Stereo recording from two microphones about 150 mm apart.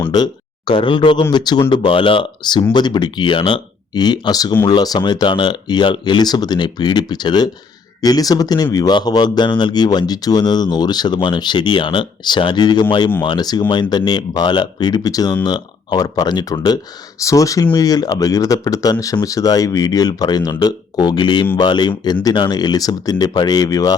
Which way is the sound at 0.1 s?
30° left (ahead or behind).